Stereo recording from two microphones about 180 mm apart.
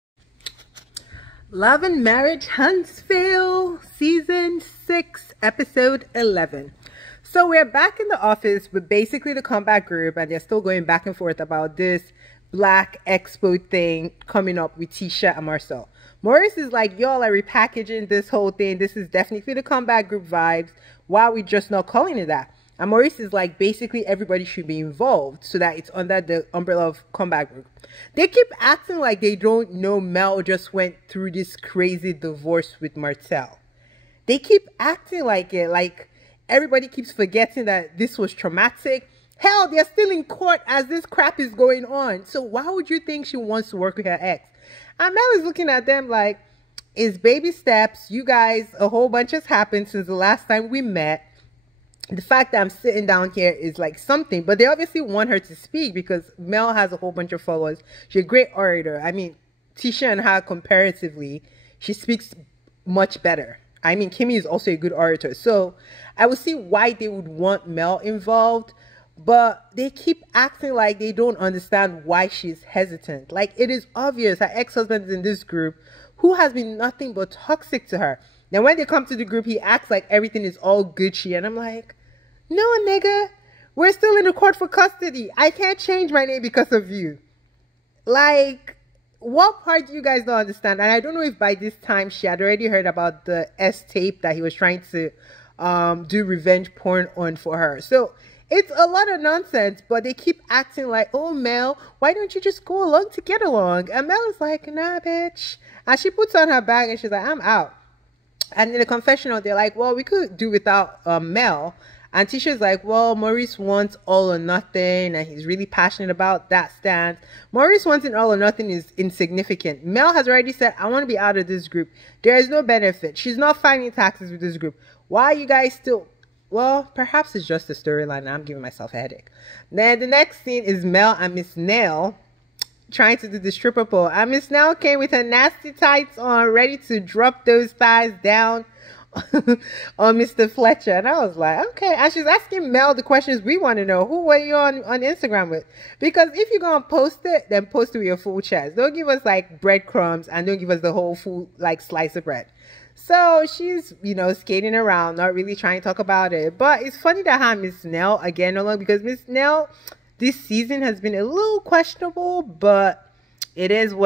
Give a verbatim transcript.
Love and Marriage Huntsville, Season six, Episode eleven. So we're back in the office with basically the combat group, and they're still going back and forth about this Black Expo thing coming up with Tisha and Marcel. Maurice is like, y'all are repackaging this whole thing. This is definitely the combat group vibes. Why are we just not calling it that? And Maurice is like, basically everybody should be involved so that it's under the umbrella of combat group. They keep acting like they don't know Mel just went through this crazy divorce with Marcel. They keep acting like it, like everybody keeps forgetting that this was traumatic. Hell, they're still in court as this crap is going on. So why would you think she wants to work with her ex? And Mel is looking at them like, it's baby steps. You guys, a whole bunch has happened since the last time we met. The fact that I'm sitting down here is like something, but they obviously want her to speak because Mel has a whole bunch of followers. She's a great orator. I mean, Tisha and her comparatively, she speaks much better. I mean, Kimmy is also a good orator. So I would see why they would want Mel involved, but they keep acting like they don't understand why she's hesitant. Like, it is obvious her ex-husband is in this group who has been nothing but toxic to her. Now, when they come to the group, he acts like everything is all Gucci. And I'm like, no, nigga, we're still in the court for custody. I can't change my name because of you. Like, what part do you guys don't understand? And I don't know if by this time she had already heard about the S tape that he was trying to um, do revenge porn on for her. So it's a lot of nonsense, but they keep acting like, oh, Mel, why don't you just go along to get along? And Mel is like, nah, bitch. And she puts on her bag and she's like, I'm out. And in the confessional, they're like, well, we could do without um, Mel. And Tisha's like, well, Maurice wants all or nothing, and he's really passionate about that stance. Maurice wanting all or nothing is insignificant. Mel has already said, I want to be out of this group. There is no benefit. She's not filing taxes with this group. Why are you guys still... Well, perhaps it's just a storyline. I'm giving myself a headache. Then the next scene is Mel and Miss Nail trying to do the stripper pole. And Miss Nail came with her nasty tights on, ready to drop those thighs down on Mister Fletcher. And I was like, okay. And she's asking Mel the questions we want to know. Who were you on, on Instagram with? Because if you're going to post it, then post it with your full chest. Don't give us like breadcrumbs and don't give us the whole full like slice of bread. So she's, you know, skating around, not really trying to talk about it. But it's funny that her Miss Nell again along, because Miss Nell this season has been a little questionable, but it is what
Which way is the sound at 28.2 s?
25° left (ahead or behind).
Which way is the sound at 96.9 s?
15° left (ahead or behind).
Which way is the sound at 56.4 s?
25° left (ahead or behind).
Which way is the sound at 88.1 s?
20° left (ahead or behind).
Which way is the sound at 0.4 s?
25° left (ahead or behind).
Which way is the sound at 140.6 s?
25° left (ahead or behind).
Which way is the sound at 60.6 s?
15° left (ahead or behind).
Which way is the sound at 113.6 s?
30° left (ahead or behind).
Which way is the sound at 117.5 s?
25° left (ahead or behind).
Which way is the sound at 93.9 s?
25° left (ahead or behind).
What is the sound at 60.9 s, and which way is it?
Speech, 30° left (ahead or behind).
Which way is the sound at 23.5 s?
25° left (ahead or behind).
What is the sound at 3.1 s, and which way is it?
Speech, 25° left (ahead or behind).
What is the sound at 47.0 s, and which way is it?
Speech, 25° left (ahead or behind).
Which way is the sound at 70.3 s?
25° left (ahead or behind).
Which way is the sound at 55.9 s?
15° left (ahead or behind).